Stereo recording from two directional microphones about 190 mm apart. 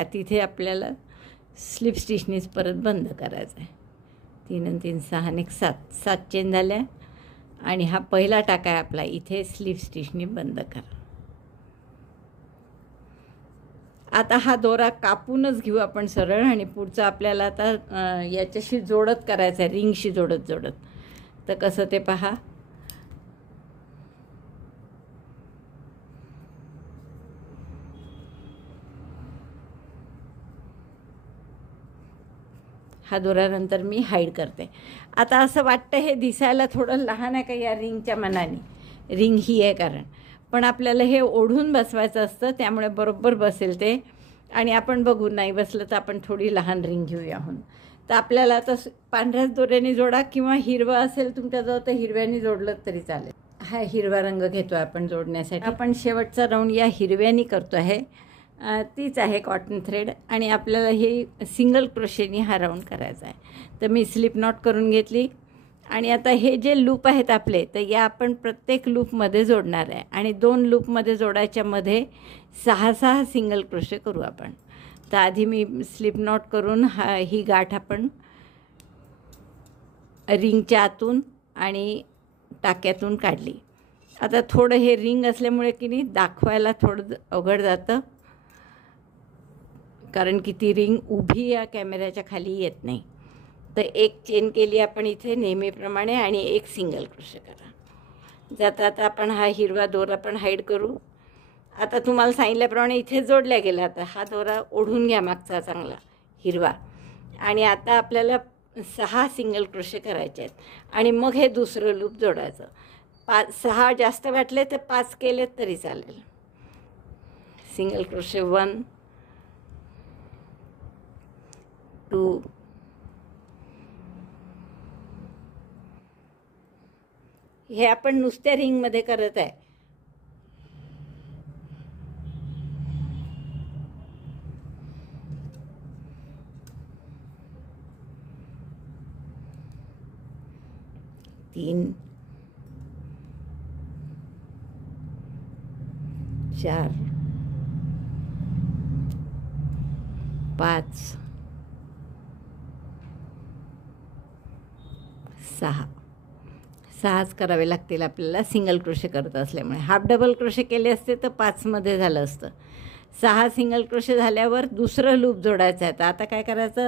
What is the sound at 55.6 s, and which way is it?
A woman's voice, 10° right (ahead or behind).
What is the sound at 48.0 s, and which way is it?
A woman's voice, 30° right (ahead or behind).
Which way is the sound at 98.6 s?
35° right (ahead or behind).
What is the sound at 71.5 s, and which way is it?
Speech, 35° right (ahead or behind).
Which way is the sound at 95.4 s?
35° right (ahead or behind).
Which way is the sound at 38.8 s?
25° right (ahead or behind).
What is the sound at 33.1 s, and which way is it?
A woman's voice, 35° right (ahead or behind).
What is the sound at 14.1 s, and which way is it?
Speech, 35° right (ahead or behind).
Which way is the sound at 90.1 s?
35° right (ahead or behind).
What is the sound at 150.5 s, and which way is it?
A woman's voice, 35° right (ahead or behind).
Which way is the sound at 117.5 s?
40° right (ahead or behind).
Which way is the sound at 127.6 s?
40° right (ahead or behind).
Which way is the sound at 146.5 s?
40° right (ahead or behind).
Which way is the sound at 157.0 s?
40° right (ahead or behind).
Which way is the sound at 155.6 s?
40° right (ahead or behind).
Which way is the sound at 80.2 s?
30° right (ahead or behind).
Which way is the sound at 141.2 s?
35° right (ahead or behind).